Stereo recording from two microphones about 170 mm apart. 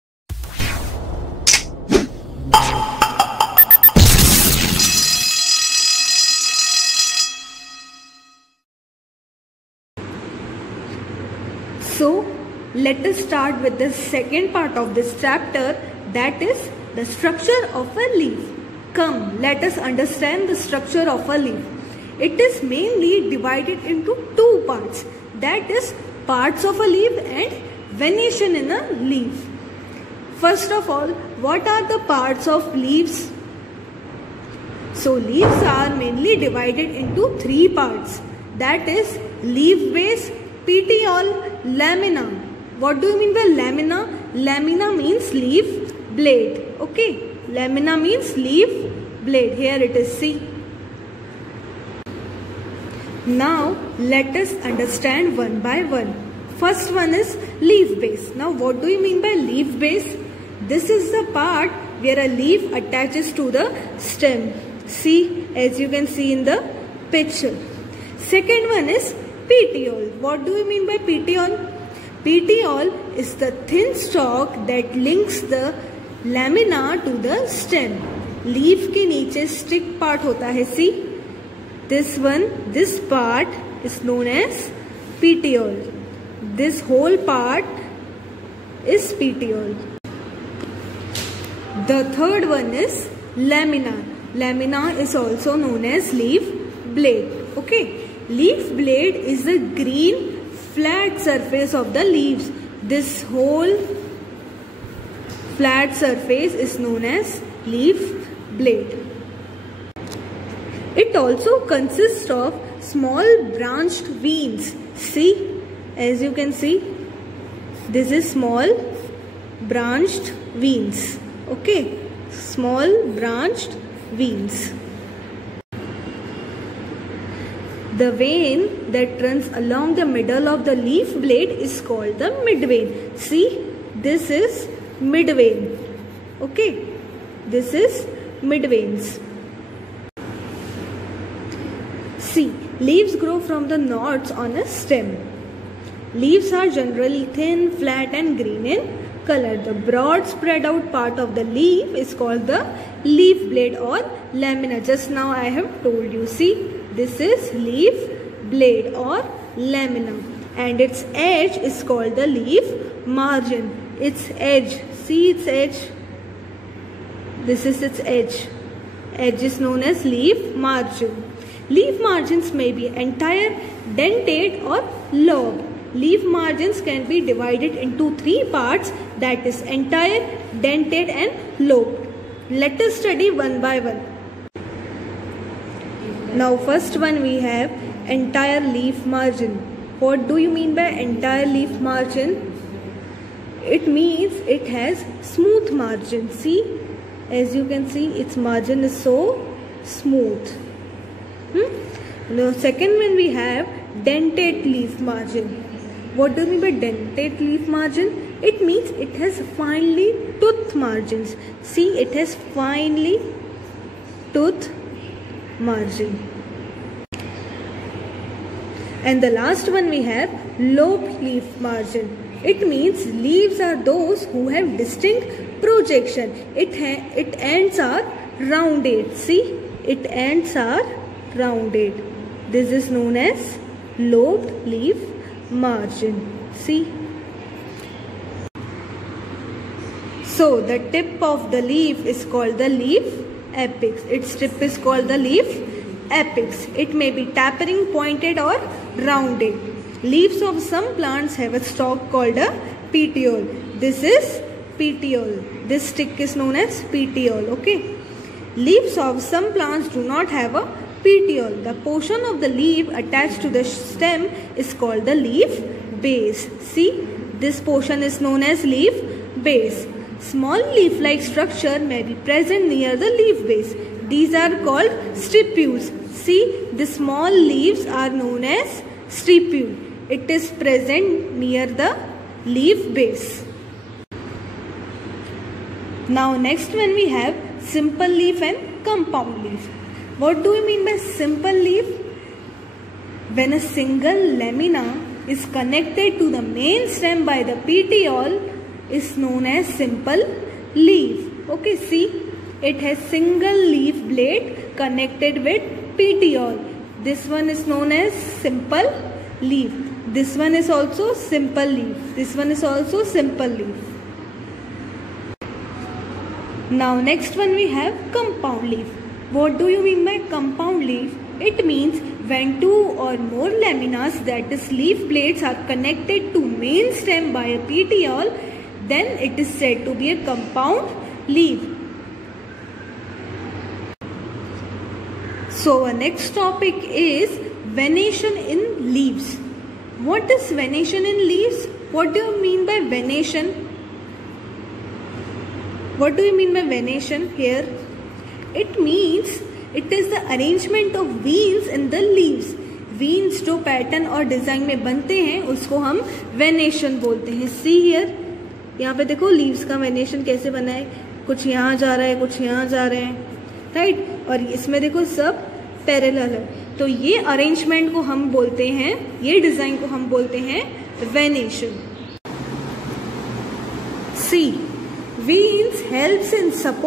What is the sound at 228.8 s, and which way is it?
A woman's voice, 5° left (ahead or behind).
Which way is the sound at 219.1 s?
Centre (ahead or behind).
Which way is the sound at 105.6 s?
10° left (ahead or behind).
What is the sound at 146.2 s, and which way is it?
A woman's voice, 5° right (ahead or behind).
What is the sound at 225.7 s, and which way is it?
A woman's voice, 90° left.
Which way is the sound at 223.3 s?
10° left (ahead or behind).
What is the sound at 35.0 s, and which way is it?
A woman's voice, 15° left (ahead or behind).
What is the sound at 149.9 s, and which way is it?
A woman's voice, 5° right (ahead or behind).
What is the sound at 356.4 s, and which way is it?
A woman's voice, 5° left (ahead or behind).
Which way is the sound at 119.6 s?
5° left (ahead or behind).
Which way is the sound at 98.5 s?
10° left (ahead or behind).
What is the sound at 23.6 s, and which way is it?
A woman's voice, 15° left (ahead or behind).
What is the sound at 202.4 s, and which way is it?
A woman's voice, 5° left (ahead or behind).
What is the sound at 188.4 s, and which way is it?
A woman's voice, centre (ahead or behind).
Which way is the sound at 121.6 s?
5° left (ahead or behind).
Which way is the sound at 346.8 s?
45° left (ahead or behind).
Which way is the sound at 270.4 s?
Centre (ahead or behind).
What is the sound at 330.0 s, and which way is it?
A woman's voice, 10° left (ahead or behind).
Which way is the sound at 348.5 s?
55° left (ahead or behind).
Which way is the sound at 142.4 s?
5° right (ahead or behind).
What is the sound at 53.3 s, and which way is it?
A woman's voice, 5° left (ahead or behind).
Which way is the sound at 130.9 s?
Centre (ahead or behind).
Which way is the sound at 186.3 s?
Centre (ahead or behind).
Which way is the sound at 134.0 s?
Centre (ahead or behind).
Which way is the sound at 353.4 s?
15° left (ahead or behind).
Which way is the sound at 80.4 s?
10° left (ahead or behind).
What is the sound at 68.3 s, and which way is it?
A woman's voice, 10° left (ahead or behind).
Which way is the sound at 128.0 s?
5° left (ahead or behind).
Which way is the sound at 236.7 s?
55° left (ahead or behind).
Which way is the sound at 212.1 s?
Centre (ahead or behind).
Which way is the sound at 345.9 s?
Centre (ahead or behind).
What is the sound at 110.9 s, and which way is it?
A woman's voice, 5° left (ahead or behind).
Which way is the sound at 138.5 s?
5° left (ahead or behind).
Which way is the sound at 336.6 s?
55° left (ahead or behind).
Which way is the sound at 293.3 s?
10° left (ahead or behind).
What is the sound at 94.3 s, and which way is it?
A woman's voice, 5° left (ahead or behind).